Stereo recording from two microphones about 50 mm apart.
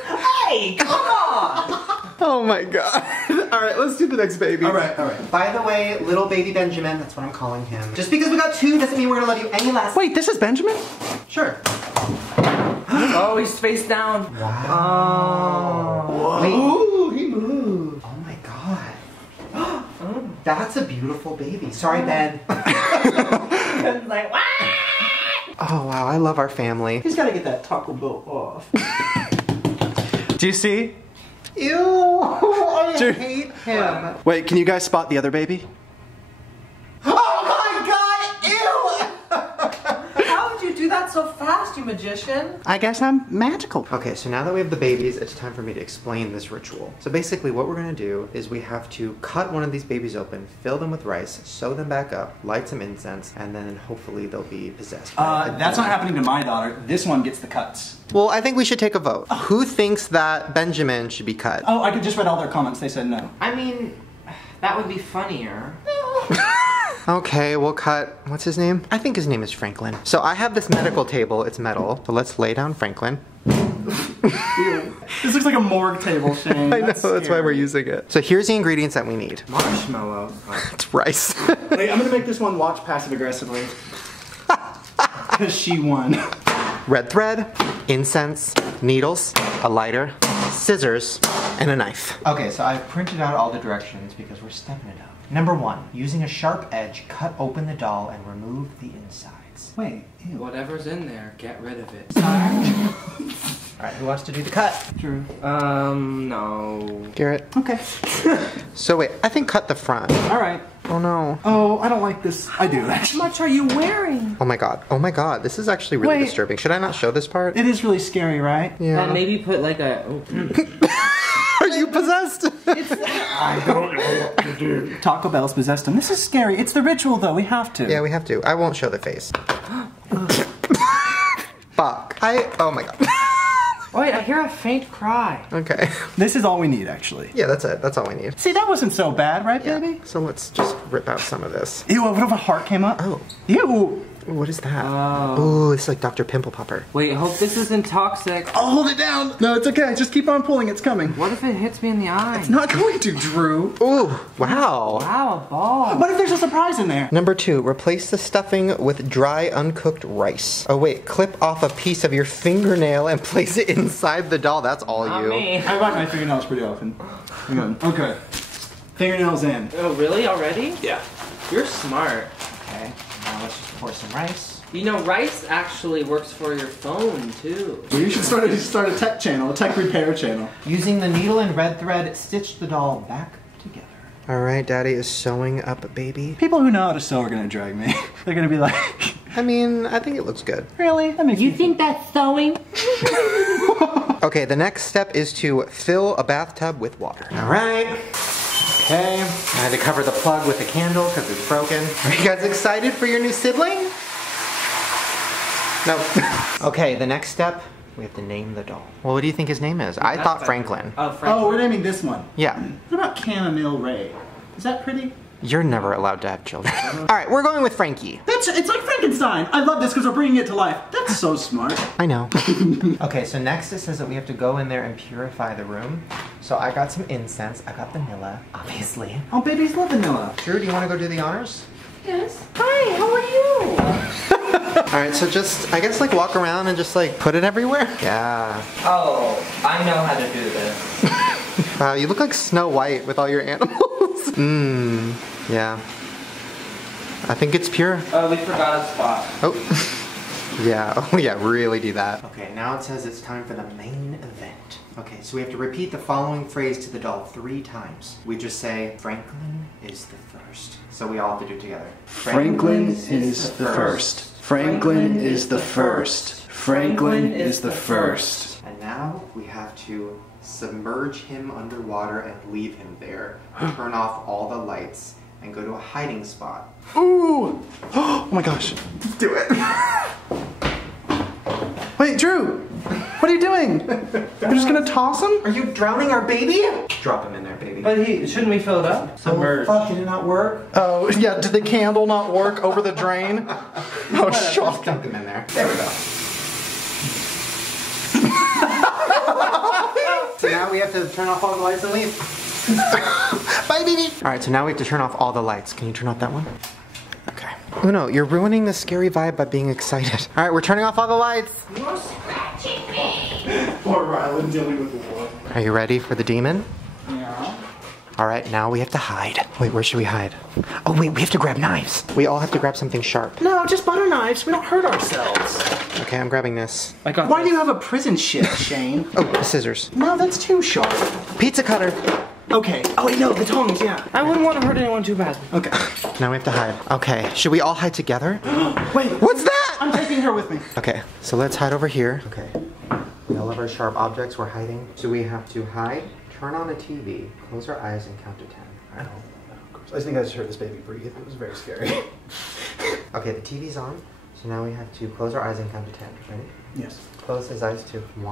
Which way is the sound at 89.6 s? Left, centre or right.
Centre.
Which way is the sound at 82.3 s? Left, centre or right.
Left.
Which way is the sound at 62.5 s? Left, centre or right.
Centre.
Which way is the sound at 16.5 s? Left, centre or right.
Right.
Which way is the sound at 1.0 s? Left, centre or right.
Centre.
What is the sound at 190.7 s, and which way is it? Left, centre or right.
Speech, right.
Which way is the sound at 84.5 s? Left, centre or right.
Centre.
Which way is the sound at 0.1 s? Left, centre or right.
Centre.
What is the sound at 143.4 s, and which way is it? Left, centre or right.
A man's voice, centre.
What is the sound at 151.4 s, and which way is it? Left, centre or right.
Speech, right.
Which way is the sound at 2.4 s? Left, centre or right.
Left.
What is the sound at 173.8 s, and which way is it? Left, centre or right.
Speech, centre.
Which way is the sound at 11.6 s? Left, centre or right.
Centre.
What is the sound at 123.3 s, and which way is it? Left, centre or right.
Speech, centre.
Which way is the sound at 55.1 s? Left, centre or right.
Right.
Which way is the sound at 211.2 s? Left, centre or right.
Left.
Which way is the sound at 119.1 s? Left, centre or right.
Right.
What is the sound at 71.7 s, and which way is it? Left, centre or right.
Speech, centre.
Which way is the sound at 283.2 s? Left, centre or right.
Centre.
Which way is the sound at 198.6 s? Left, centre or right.
Centre.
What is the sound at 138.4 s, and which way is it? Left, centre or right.
Speech, right.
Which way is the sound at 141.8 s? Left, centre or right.
Right.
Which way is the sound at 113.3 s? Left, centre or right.
Right.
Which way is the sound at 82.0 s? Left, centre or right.
Centre.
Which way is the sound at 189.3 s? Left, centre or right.
Centre.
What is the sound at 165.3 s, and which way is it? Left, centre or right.
A man's voice, right.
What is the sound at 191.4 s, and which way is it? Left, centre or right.
A woman's voice, right.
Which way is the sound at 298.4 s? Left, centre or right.
Left.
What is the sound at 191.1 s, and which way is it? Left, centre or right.
A woman's voice, right.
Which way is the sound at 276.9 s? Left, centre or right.
Left.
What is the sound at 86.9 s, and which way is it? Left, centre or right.
Speech, centre.